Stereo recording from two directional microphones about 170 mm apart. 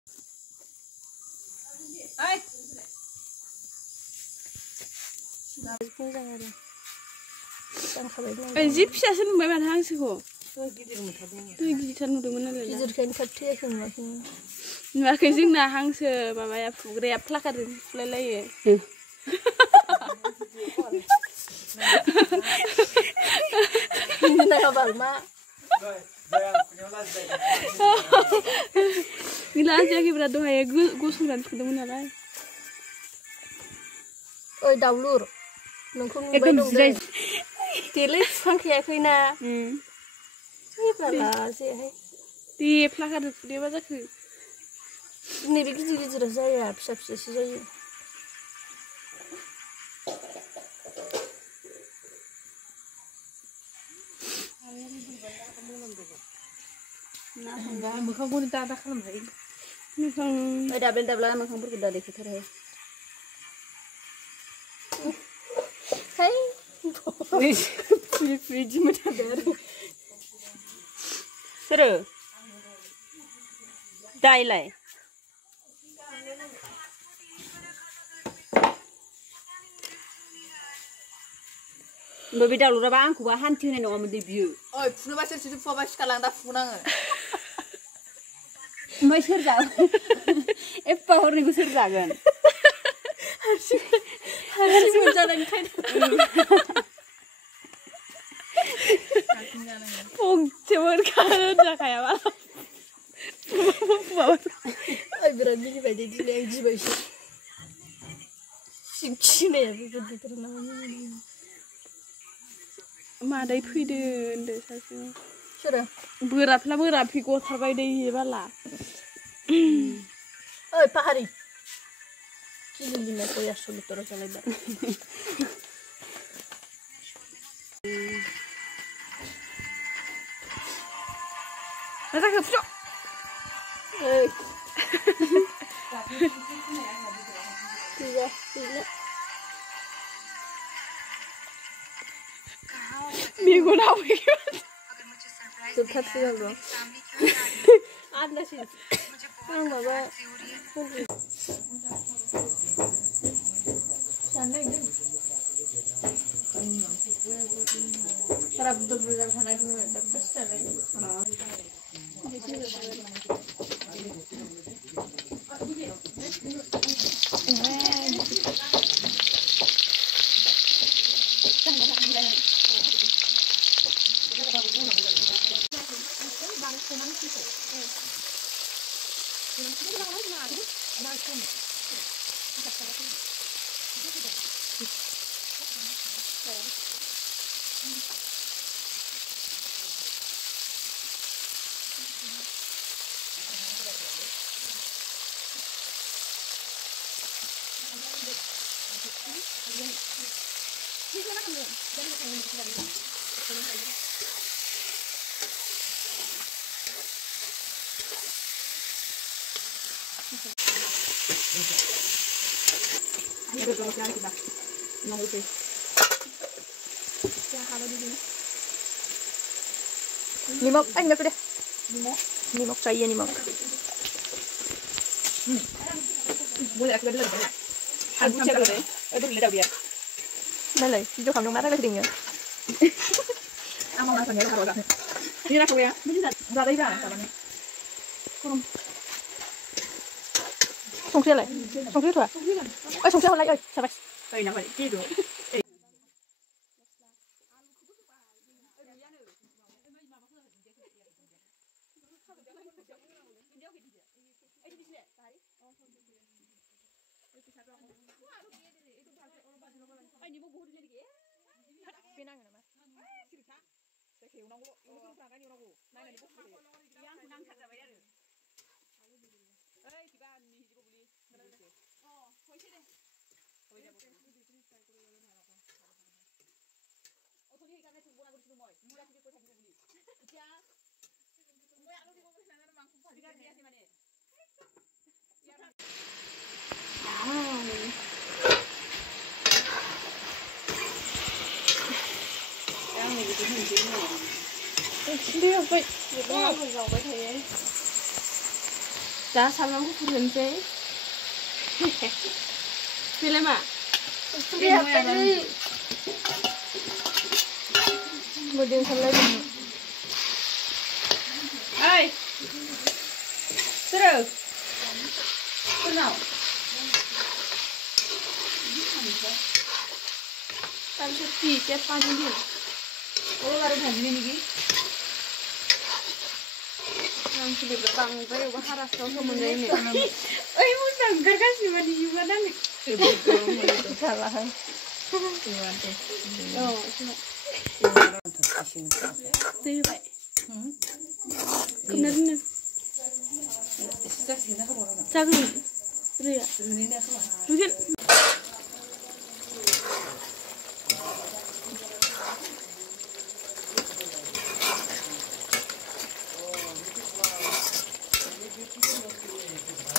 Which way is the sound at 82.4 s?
45° right (ahead or behind).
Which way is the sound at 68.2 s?
35° left (ahead or behind).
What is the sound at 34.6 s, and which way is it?
Speech, 20° left (ahead or behind).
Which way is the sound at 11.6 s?
5° right (ahead or behind).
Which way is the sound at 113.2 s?
5° right (ahead or behind).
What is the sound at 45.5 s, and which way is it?
Speech, 40° left (ahead or behind).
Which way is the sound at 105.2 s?
40° left (ahead or behind).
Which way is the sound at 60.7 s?
35° right (ahead or behind).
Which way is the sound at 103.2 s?
5° right (ahead or behind).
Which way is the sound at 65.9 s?
15° left (ahead or behind).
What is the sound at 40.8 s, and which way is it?
Speech, 35° left (ahead or behind).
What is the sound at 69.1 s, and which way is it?
Speech, 20° left (ahead or behind).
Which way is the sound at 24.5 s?
30° left (ahead or behind).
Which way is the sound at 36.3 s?
50° right (ahead or behind).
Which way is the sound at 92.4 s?
Centre (ahead or behind).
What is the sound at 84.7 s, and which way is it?
Speech, 5° left (ahead or behind).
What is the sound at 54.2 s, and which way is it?
Wheeze, centre (ahead or behind).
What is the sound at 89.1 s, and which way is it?
Speech, 35° right (ahead or behind).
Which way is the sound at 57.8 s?
30° right (ahead or behind).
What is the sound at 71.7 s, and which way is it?
Speech, 35° right (ahead or behind).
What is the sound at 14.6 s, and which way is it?
Speech, centre (ahead or behind).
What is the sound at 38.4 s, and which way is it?
Speech, 35° left (ahead or behind).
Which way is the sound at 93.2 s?
40° left (ahead or behind).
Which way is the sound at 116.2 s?
5° right (ahead or behind).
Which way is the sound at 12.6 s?
35° left (ahead or behind).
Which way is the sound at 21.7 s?
5° right (ahead or behind).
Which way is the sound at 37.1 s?
40° right (ahead or behind).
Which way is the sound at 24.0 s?
5° right (ahead or behind).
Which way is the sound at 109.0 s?
45° left (ahead or behind).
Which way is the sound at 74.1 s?
40° right (ahead or behind).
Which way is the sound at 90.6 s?
30° right (ahead or behind).